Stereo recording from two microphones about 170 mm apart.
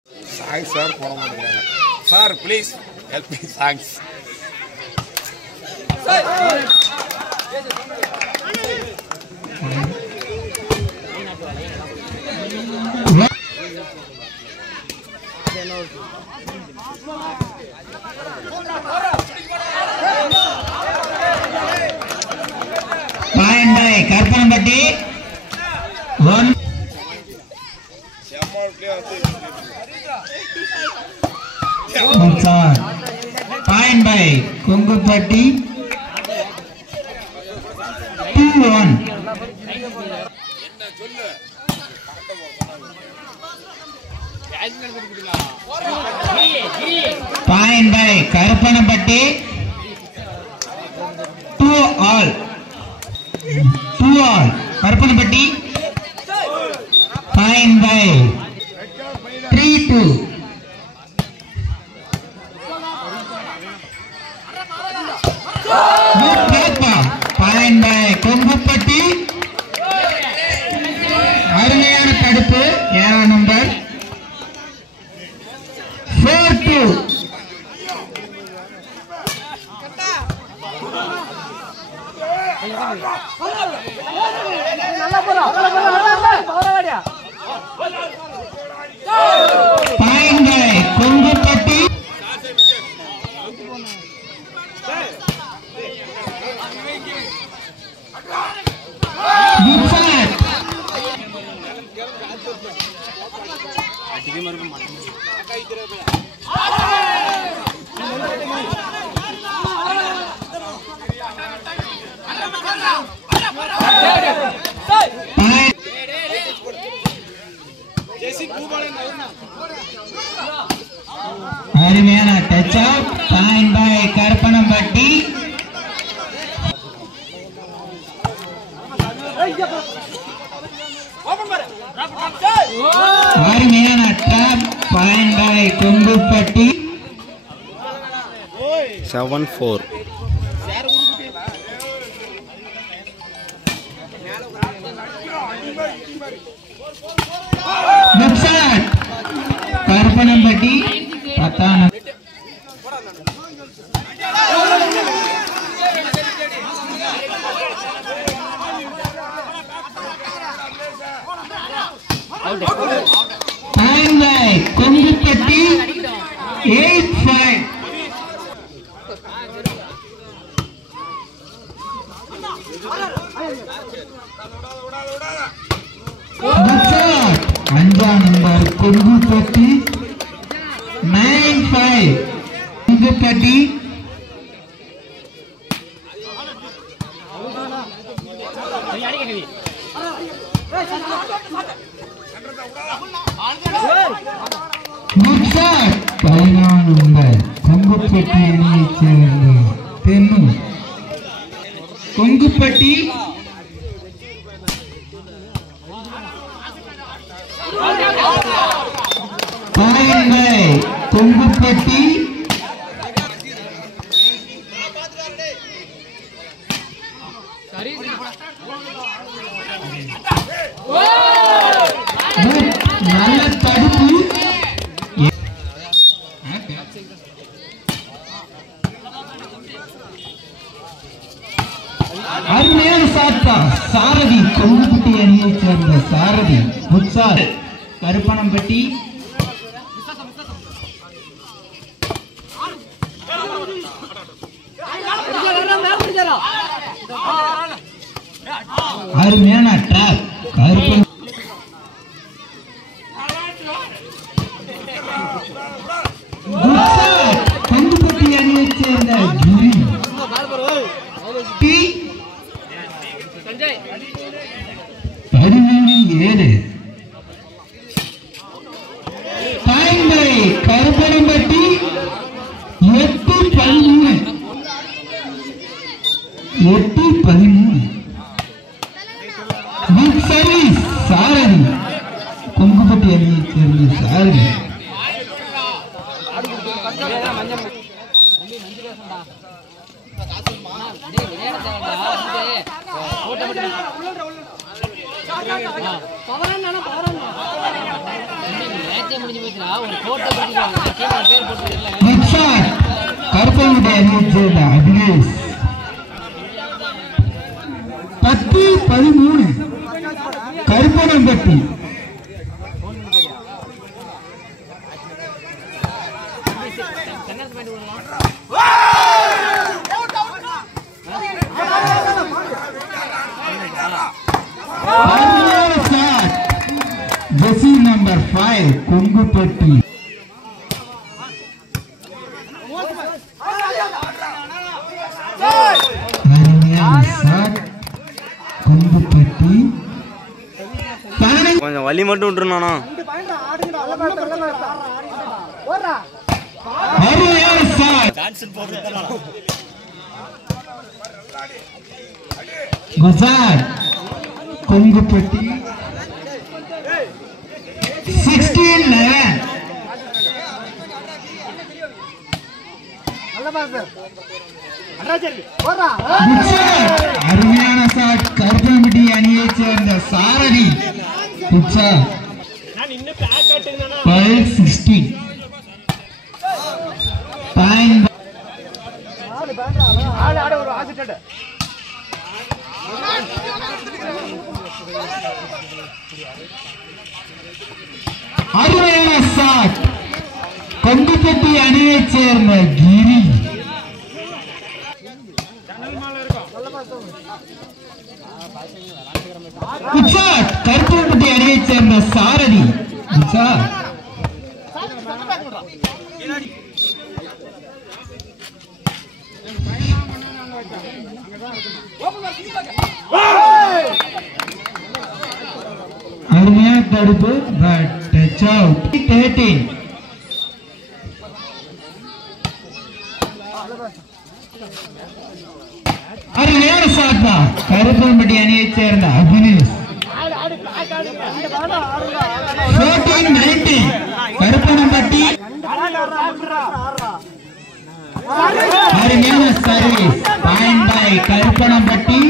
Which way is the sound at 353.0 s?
35° left (ahead or behind).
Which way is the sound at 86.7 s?
5° right (ahead or behind).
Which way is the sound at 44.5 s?
55° right (ahead or behind).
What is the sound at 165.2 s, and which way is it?
Music, 50° left (ahead or behind).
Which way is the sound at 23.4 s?
50° left (ahead or behind).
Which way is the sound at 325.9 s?
45° left (ahead or behind).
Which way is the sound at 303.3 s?
45° left (ahead or behind).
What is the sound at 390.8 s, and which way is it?
A man's voice, 45° left (ahead or behind).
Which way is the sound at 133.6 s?
40° left (ahead or behind).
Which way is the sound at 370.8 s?
65° right (ahead or behind).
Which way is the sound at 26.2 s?
40° left (ahead or behind).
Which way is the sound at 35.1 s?
50° left (ahead or behind).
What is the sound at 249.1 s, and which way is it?
A man's voice, 35° left (ahead or behind).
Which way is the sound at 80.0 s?
70° right (ahead or behind).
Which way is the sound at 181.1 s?
40° left (ahead or behind).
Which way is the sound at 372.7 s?
60° right (ahead or behind).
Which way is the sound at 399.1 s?
Centre (ahead or behind).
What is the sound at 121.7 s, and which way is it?
A man's voice, 30° left (ahead or behind).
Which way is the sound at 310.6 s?
45° left (ahead or behind).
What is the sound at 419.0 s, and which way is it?
Music, 40° left (ahead or behind).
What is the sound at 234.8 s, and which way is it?
Run, 35° left (ahead or behind).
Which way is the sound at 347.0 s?
40° left (ahead or behind).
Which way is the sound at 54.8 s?
40° left (ahead or behind).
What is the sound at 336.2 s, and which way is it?
Music, 55° left (ahead or behind).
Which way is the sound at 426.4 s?
45° left (ahead or behind).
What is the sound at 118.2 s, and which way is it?
Speech, 70° right (ahead or behind).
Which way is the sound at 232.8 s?
30° left (ahead or behind).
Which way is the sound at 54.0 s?
40° left (ahead or behind).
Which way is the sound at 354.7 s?
40° left (ahead or behind).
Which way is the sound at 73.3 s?
55° left (ahead or behind).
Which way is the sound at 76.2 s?
60° left (ahead or behind).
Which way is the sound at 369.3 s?
50° left (ahead or behind).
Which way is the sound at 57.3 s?
40° left (ahead or behind).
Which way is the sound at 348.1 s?
60° right (ahead or behind).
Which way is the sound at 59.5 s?
65° left (ahead or behind).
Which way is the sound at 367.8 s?
40° left (ahead or behind).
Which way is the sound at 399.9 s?
45° left (ahead or behind).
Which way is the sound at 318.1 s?
Centre (ahead or behind).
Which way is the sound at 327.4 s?
45° left (ahead or behind).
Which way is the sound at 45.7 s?
30° right (ahead or behind).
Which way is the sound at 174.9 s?
15° left (ahead or behind).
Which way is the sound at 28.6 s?
55° right (ahead or behind).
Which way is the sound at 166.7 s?
45° left (ahead or behind).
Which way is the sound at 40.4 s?
70° right (ahead or behind).